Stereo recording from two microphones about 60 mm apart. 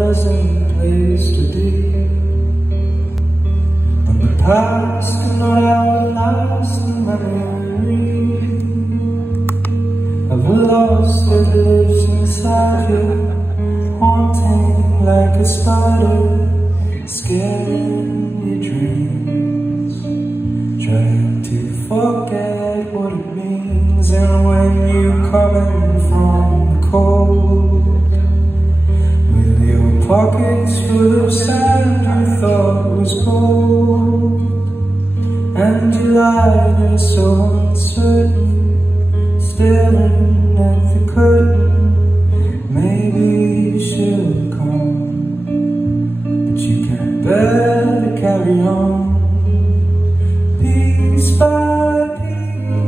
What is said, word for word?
Pleasant place to be, and the past cannot outlast the memory of a loss that lives inside you, haunting like a spider, scaring your dreams, trying to forget what it means. And when you're coming from the cold, pockets full of sand you thought was gold, and you lie there so uncertain, staring at the curtain. Maybe she'll come, but you can better carry on, piece by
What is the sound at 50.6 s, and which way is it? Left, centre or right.
Music, left.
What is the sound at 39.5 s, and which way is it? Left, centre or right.
Music, left.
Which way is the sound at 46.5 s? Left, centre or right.
Left.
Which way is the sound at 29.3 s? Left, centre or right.
Left.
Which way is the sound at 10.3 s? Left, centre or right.
Left.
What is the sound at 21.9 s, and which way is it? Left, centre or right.
Mantra, left.